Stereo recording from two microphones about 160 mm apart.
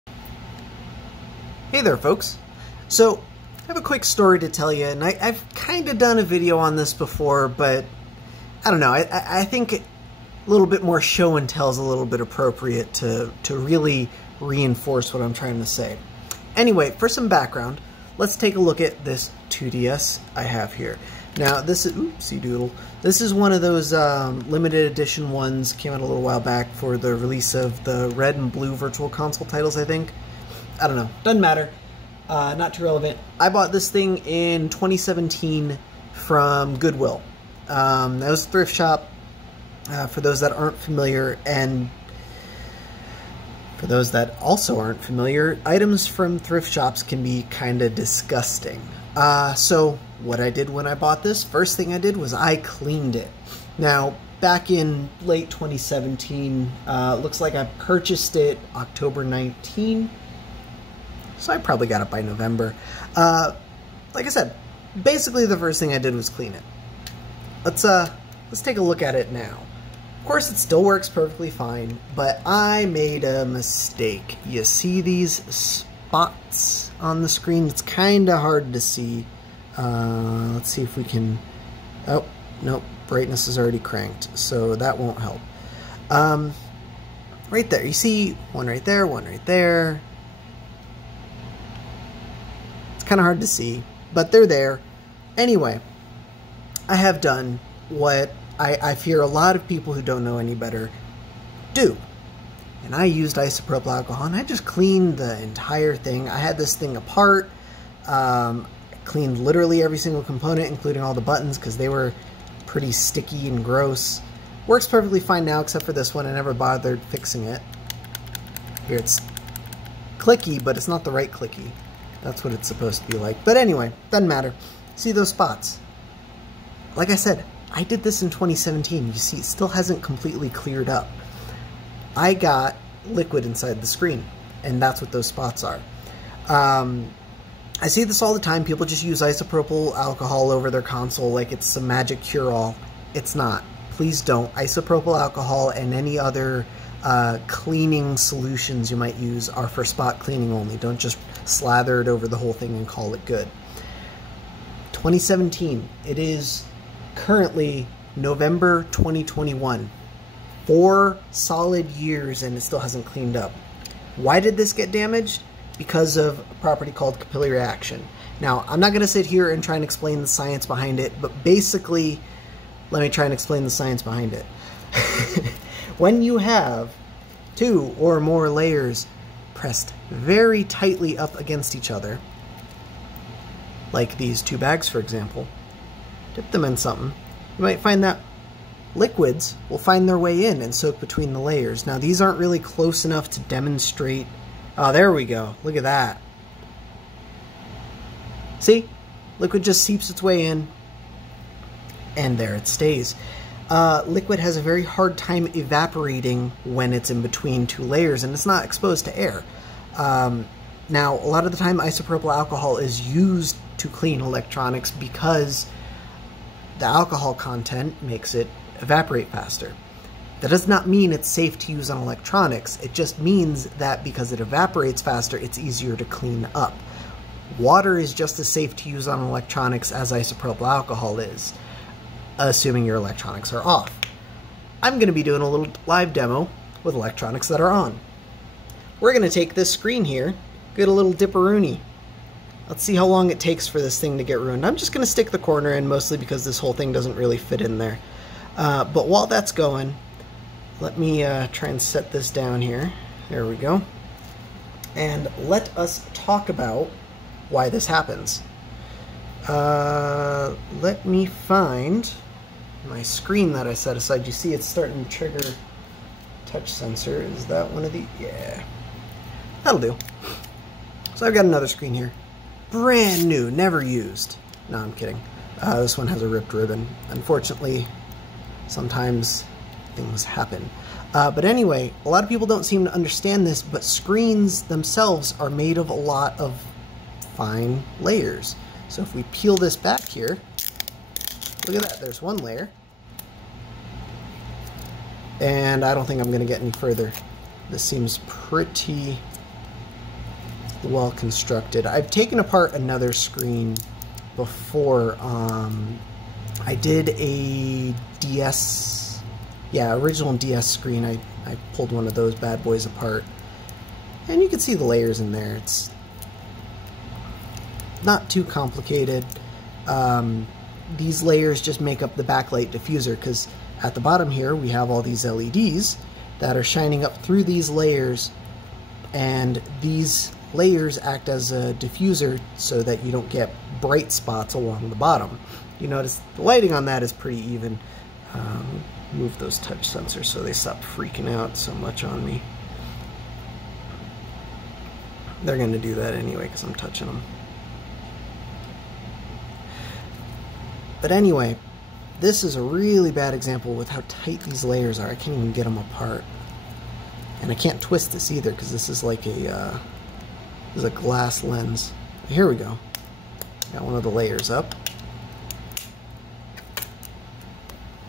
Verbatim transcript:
Hey there folks. So I have a quick story to tell you, and I, I've kind of done a video on this before, but I don't know, I, I think a little bit more show and tell is a little bit appropriate to, to really reinforce what I'm trying to say. Anyway, for some background, let's take a look at this two D S I have here. Now this is, oopsie doodle, this is one of those um, limited edition ones, came out a little while back for the release of the red and blue Virtual Console titles, I think. I don't know, doesn't matter, uh, not too relevant. I bought this thing in twenty seventeen from Goodwill. Um, that was a thrift shop, uh, for those that aren't familiar, and for those that also aren't familiar, items from thrift shops can be kind of disgusting. Uh, so what I did when I bought this, first thing I did was I cleaned it. Now, back in late twenty seventeen, uh, looks like I purchased it October nineteenth, so I probably got it by November. Uh, like I said, basically the first thing I did was clean it. Let's, uh, let's take a look at it now. Of course, it still works perfectly fine, but I made a mistake. You see these spots on the screen? It's kind of hard to see. Uh, let's see if we can... Oh, nope, brightness is already cranked, so that won't help. Um, right there, you see one right there, one right there. It's kind of hard to see, but they're there. Anyway, I have done what I, I fear a lot of people who don't know any better do. And I used isopropyl alcohol, and I just cleaned the entire thing. I had this thing apart. Um, cleaned literally every single component, including all the buttons, because they were pretty sticky and gross. Works perfectly fine now, except for this one. I never bothered fixing it. Here, it's clicky, but it's not the right clicky. That's what it's supposed to be like. But anyway, doesn't matter. See those spots? Like I said, I did this in twenty seventeen. You see, it still hasn't completely cleared up. I got liquid inside the screen, and that's what those spots are. Um, I see this all the time. People just use isopropyl alcohol over their console like it's some magic cure-all. It's not. Please don't. Isopropyl alcohol and any other uh, cleaning solutions you might use are for spot cleaning only. Don't just slather it over the whole thing and call it good. twenty seventeen. It is currently November twenty twenty-one. Four solid years and it still hasn't cleaned up. Why did this get damaged? Because of a property called capillary action. Now, I'm not going to sit here and try and explain the science behind it, but basically, let me try and explain the science behind it. When you have two or more layers pressed very tightly up against each other, like these two bags, for example, dip them in something, you might find that liquids will find their way in and soak between the layers. Now, these aren't really close enough to demonstrate. Oh, there we go. Look at that. See? Liquid just seeps its way in, and there it stays. Uh, liquid has a very hard time evaporating when it's in between two layers, and it's not exposed to air. Um, now, a lot of the time, isopropyl alcohol is used to clean electronics because the alcohol content makes it evaporate faster. That does not mean it's safe to use on electronics. It just means that because it evaporates faster, it's easier to clean up. Water is just as safe to use on electronics as isopropyl alcohol is, assuming your electronics are off. I'm going to be doing a little live demo with electronics that are on. We're going to take this screen here, get a little dipperoonie. Let's see how long it takes for this thing to get ruined. I'm just going to stick the corner in, mostly because this whole thing doesn't really fit in there. Uh, but while that's going, let me uh, try and set this down here. There we go. And let us talk about why this happens. Uh, let me find my screen that I set aside. You see it's starting to trigger touch sensor. Is that one of the... Yeah. That'll do. So I've got another screen here. Brand new, never used. No, I'm kidding. Uh, this one has a ripped ribbon. Unfortunately, sometimes things happen. Uh, but anyway, a lot of people don't seem to understand this, but screens themselves are made of a lot of fine layers. So if we peel this back here, look at that, there's one layer. And I don't think I'm going to get any further. This seems pretty well constructed. I've taken apart another screen before. Um, I did a D S, yeah, original D S screen. I, I pulled one of those bad boys apart. And you can see the layers in there. It's not too complicated. Um, these layers just make up the backlight diffuser, because at the bottom here we have all these L E Ds that are shining up through these layers, and these layers act as a diffuser so that you don't get bright spots along the bottom. You notice the lighting on that is pretty even. Um, move those touch sensors so they stop freaking out so much on me. They're going to do that anyway because I'm touching them. But anyway, this is a really bad example with how tight these layers are. I can't even get them apart. And I can't twist this either because this is like a, uh, this is a glass lens. Here we go. Got one of the layers up.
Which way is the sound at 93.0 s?
15° left (ahead or behind).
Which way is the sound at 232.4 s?
10° left (ahead or behind).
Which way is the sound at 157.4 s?
20° left (ahead or behind).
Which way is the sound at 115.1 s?
20° left (ahead or behind).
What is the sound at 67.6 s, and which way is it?
Speech, 15° left (ahead or behind).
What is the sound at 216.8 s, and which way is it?
Speech, 25° left (ahead or behind).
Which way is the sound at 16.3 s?
15° left (ahead or behind).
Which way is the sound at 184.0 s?
10° left (ahead or behind).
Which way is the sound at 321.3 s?
25° left (ahead or behind).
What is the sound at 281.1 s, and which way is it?
Speech, 25° left (ahead or behind).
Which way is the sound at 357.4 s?
30° left (ahead or behind).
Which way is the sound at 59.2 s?
25° left (ahead or behind).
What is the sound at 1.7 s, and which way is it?
A man's voice, 20° left (ahead or behind).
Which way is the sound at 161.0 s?
25° left (ahead or behind).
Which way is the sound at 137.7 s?
20° left (ahead or behind).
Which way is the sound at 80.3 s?
20° left (ahead or behind).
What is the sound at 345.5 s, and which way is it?
Speech, 15° left (ahead or behind).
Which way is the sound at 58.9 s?
15° left (ahead or behind).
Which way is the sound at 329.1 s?
25° left (ahead or behind).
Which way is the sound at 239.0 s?
5° left (ahead or behind).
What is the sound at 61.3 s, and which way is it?
Speech, 20° left (ahead or behind).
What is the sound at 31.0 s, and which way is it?
A man's voice, 35° left (ahead or behind).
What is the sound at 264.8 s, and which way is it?
Speech, 20° left (ahead or behind).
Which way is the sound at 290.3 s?
15° left (ahead or behind).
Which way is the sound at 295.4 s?
25° left (ahead or behind).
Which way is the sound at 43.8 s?
25° left (ahead or behind).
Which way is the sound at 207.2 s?
15° left (ahead or behind).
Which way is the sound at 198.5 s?
10° left (ahead or behind).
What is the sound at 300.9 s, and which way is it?
Speech, 25° left (ahead or behind).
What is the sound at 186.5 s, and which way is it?
Speech, 5° left (ahead or behind).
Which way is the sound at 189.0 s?
20° left (ahead or behind).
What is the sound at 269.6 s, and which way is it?
Speech, 15° left (ahead or behind).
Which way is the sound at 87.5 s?
25° left (ahead or behind).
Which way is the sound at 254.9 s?
20° left (ahead or behind).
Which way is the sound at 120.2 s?
20° left (ahead or behind).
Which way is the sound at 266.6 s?
20° left (ahead or behind).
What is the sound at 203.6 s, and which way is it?
Speech, 25° left (ahead or behind).